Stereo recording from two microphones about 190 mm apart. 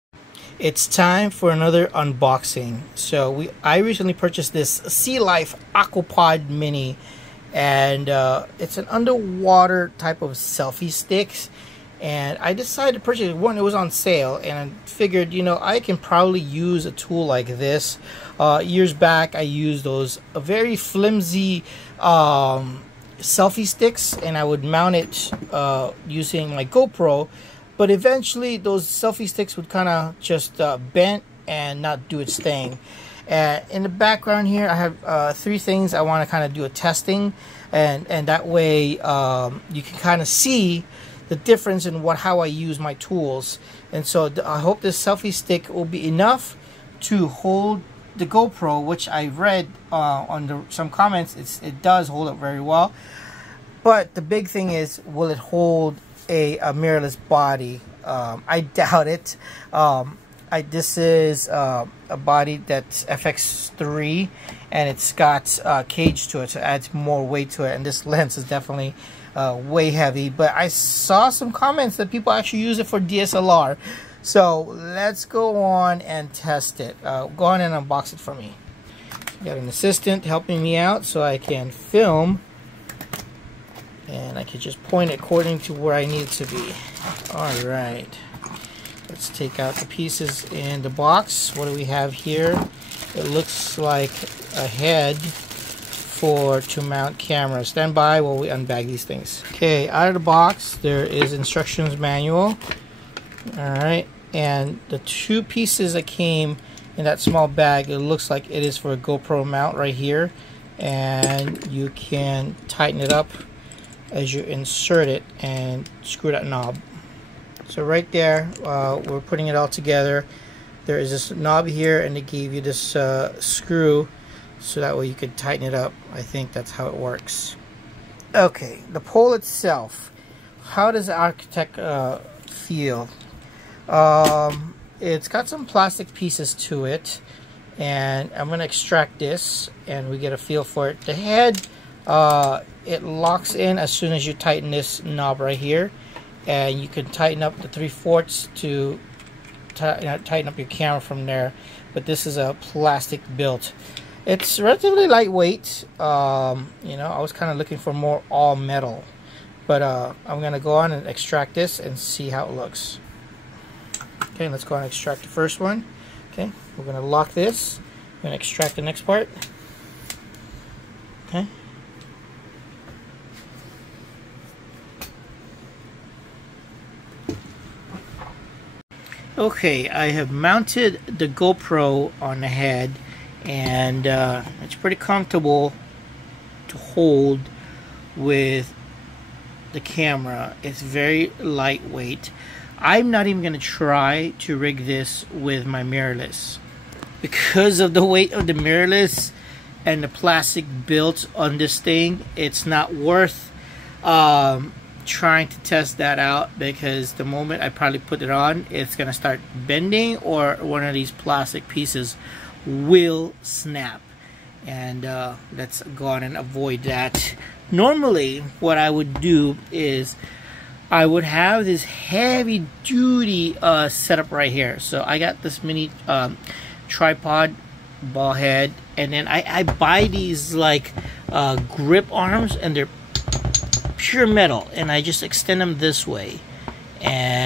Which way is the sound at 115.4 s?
Centre (ahead or behind).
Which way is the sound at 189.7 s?
Centre (ahead or behind).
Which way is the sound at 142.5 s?
5° right (ahead or behind).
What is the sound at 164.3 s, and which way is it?
Speech, 5° left (ahead or behind).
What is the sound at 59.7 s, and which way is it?
Speech, 5° right (ahead or behind).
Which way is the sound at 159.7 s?
5° right (ahead or behind).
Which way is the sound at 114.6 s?
30° left (ahead or behind).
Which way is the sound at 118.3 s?
10° right (ahead or behind).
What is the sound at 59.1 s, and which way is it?
Speech, 15° left (ahead or behind).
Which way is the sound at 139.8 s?
5° right (ahead or behind).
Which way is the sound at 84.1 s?
5° left (ahead or behind).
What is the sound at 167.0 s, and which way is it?
Speech, 5° left (ahead or behind).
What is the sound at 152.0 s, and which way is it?
Speech, centre (ahead or behind).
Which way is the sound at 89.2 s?
Centre (ahead or behind).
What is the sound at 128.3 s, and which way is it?
Speech, 5° right (ahead or behind).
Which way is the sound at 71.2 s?
5° right (ahead or behind).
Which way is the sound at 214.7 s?
5° right (ahead or behind).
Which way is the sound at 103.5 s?
Centre (ahead or behind).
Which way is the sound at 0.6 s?
Centre (ahead or behind).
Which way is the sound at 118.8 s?
Centre (ahead or behind).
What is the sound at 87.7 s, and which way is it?
Speech, centre (ahead or behind).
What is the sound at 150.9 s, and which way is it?
Speech, 15° left (ahead or behind).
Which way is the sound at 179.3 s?
Centre (ahead or behind).